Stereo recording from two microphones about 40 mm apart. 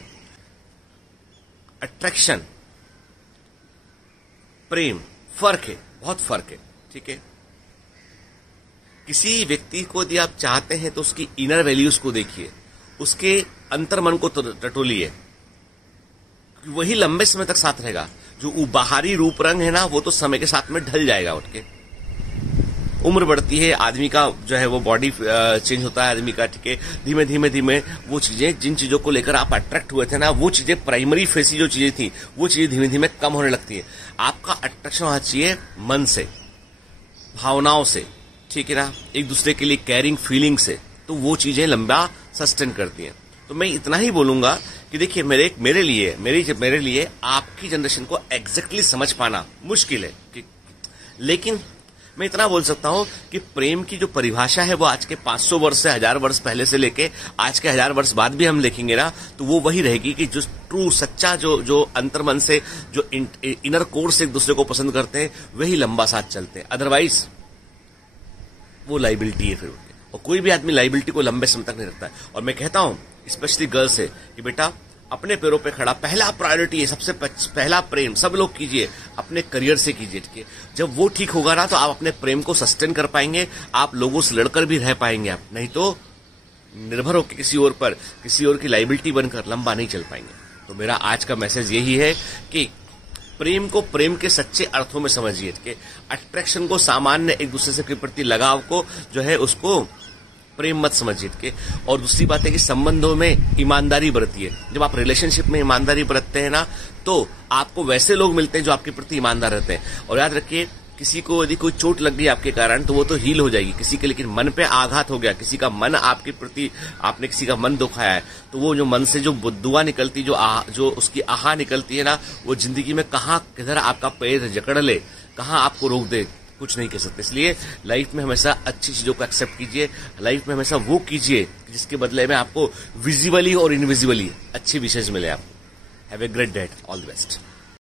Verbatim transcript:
Attraction, प्रेम, फर्क है, बहुत फर्क है। ठीक है, किसी व्यक्ति को यदि आप चाहते हैं तो उसकी इनर वैल्यूज को देखिए, उसके अंतर्मन को टटोलिए, वही लंबे समय तक साथ रहेगा। जो बाहरी रूप रंग है ना, वो तो समय के साथ में ढल जाएगा उठ के। उम्र बढ़ती है, आदमी का जो है वो बॉडी चेंज होता है आदमी का। ठीक है, धीमे धीमे धीमे वो चीजें, जिन चीजों को लेकर आप अट्रैक्ट हुए थे ना, वो चीजें प्राइमरी फेसी जो चीजें थी, वो चीजें धीमे धीमे कम होने लगती है। आपका अट्रैक्शन होना चाहिए मन से, भावनाओं से, ठीक है ना, एक दूसरे के लिए कैरिंग फीलिंग से, तो वो चीजें लंबा सस्टेन करती हैं। तो मैं इतना ही बोलूंगा कि देखिए, मेरे मेरे लिए मेरे मेरे लिए आपकी जनरेशन को एग्जैक्टली समझ पाना मुश्किल है, कि, लेकिन मैं इतना बोल सकता हूं कि प्रेम की जो परिभाषा है वो आज के पांच सौ वर्ष से हजार वर्ष पहले से लेके आज के हजार वर्ष बाद भी हम देखेंगे ना, तो वो वही रहेगी कि जो ट्रू सच्चा जो जो अंतर्मन से जो इन, इनर कोर से एक दूसरे को पसंद करते हैं, वही लंबा साथ चलते हैं। अदरवाइज वो लाइबिलिटी है फिर, और कोई भी आदमी लाइबिलिटी को लंबे समय तक नहीं रखता है। और मैं कहता हूं स्पेशली गर्ल्स से कि बेटा, अपने पैरों पे खड़ा, पहला प्रायोरिटी है, सबसे पहला प्रेम सब लोग कीजिए, अपने करियर से कीजिए। ठीक है, जब वो ठीक होगा ना, तो आप अपने प्रेम को सस्टेन कर पाएंगे, आप लोगों से लड़कर भी रह पाएंगे। आप नहीं तो निर्भर होकर किसी और पर, किसी और की लाइबिलिटी बनकर लंबा नहीं चल पाएंगे। तो मेरा आज का मैसेज यही है कि प्रेम को प्रेम के सच्चे अर्थों में समझिए। ठीक है, अट्रैक्शन को, सामान्य एक दूसरे से के प्रति लगाव को जो है उसको प्रेम मत समझिए। के और दूसरी बात है कि संबंधों में ईमानदारी बरतिए। जब आप रिलेशनशिप में ईमानदारी बरतते हैं ना, तो आपको वैसे लोग मिलते हैं जो आपके प्रति ईमानदार रहते हैं। और याद रखिए, किसी को यदि कोई चोट लग गई आपके कारण, तो वो तो हील हो जाएगी किसी के, लेकिन मन पे आघात हो गया, किसी का मन आपके प्रति, आपने किसी का मन दुखाया है, तो वो जो मन से जो दुआ निकलती, जो आ, जो उसकी आहा निकलती है ना, वो जिंदगी में कहाँ किधर आपका पैर जकड़ ले, कहाँ आपको रोक दे, कुछ नहीं कह सकते। इसलिए लाइफ में हमेशा अच्छी चीजों को एक्सेप्ट कीजिए, लाइफ में हमेशा वो कीजिए जिसके बदले में आपको विजिबली और इनविजिबली अच्छी विशेष मिले। आपको have a great day, all the best.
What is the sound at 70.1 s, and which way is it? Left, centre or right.
A man's voice, right.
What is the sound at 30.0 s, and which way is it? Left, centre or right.
Speech, centre.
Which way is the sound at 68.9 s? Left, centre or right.
Centre.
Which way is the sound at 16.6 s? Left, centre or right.
Centre.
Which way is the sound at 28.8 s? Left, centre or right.
Centre.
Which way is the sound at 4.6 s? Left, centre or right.
Centre.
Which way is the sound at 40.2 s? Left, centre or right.
Centre.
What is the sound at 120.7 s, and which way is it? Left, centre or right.
Speech, right.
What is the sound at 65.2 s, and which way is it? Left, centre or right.
A man's voice, centre.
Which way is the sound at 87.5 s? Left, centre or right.
Centre.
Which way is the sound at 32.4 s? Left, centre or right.
Left.